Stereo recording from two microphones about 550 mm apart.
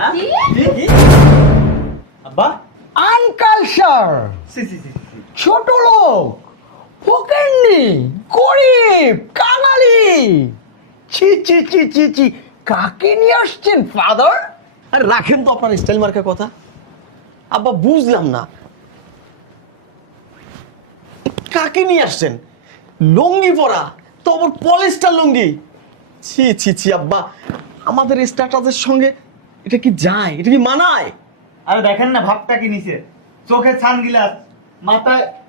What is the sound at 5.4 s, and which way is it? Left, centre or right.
A woman's voice, left.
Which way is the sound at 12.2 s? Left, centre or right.
Left.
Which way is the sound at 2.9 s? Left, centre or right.
Left.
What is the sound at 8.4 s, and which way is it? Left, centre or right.
Speech, left.